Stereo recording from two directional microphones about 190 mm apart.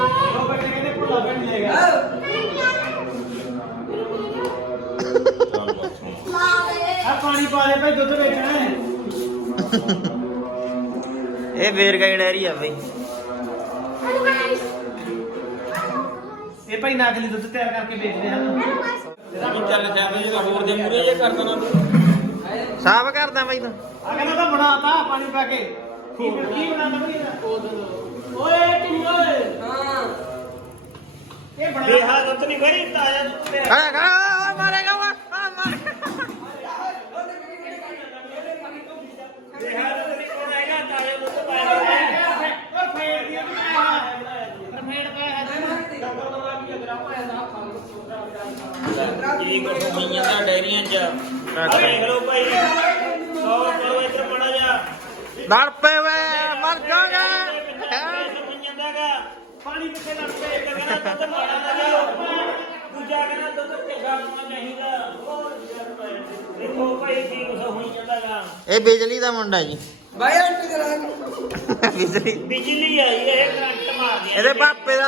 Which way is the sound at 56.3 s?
15° right (ahead or behind).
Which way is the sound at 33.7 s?
15° right (ahead or behind).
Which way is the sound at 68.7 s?
25° right (ahead or behind).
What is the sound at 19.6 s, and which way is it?
A man's voice, 30° right (ahead or behind).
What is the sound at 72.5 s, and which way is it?
Speech, 35° right (ahead or behind).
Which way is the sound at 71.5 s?
15° right (ahead or behind).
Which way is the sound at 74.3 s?
10° right (ahead or behind).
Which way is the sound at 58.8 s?
35° right (ahead or behind).